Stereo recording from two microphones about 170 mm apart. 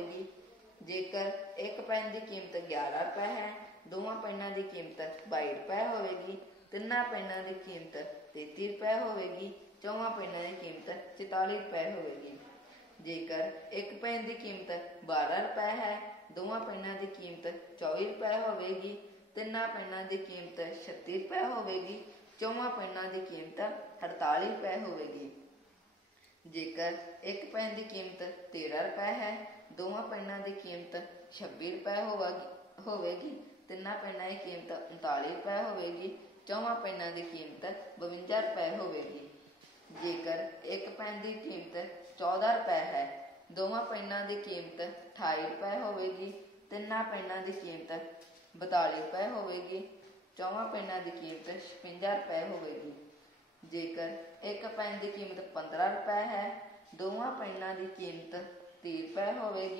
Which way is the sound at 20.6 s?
15° left (ahead or behind).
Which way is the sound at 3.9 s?
25° left (ahead or behind).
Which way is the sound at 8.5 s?
25° left (ahead or behind).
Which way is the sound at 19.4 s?
25° left (ahead or behind).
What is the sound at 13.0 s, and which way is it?
Speech, 20° left (ahead or behind).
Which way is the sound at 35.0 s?
25° left (ahead or behind).